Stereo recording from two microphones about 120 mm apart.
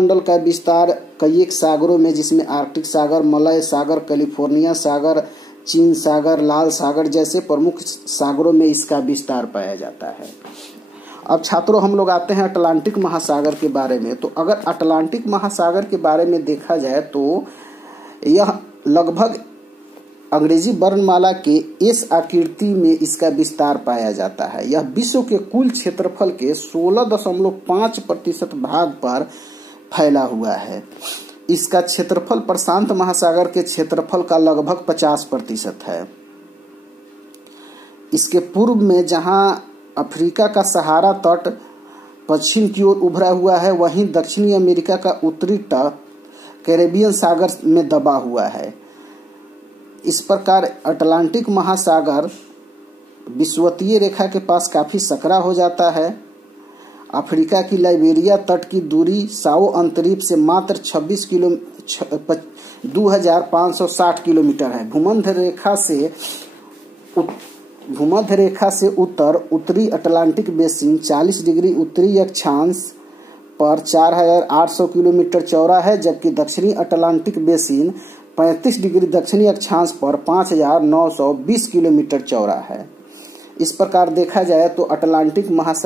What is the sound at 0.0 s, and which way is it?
Speech, 30° left (ahead or behind).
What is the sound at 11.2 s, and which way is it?
A woman's voice, 30° right (ahead or behind).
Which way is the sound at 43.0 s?
30° right (ahead or behind).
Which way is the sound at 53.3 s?
30° right (ahead or behind).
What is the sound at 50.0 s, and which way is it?
Speech, 25° right (ahead or behind).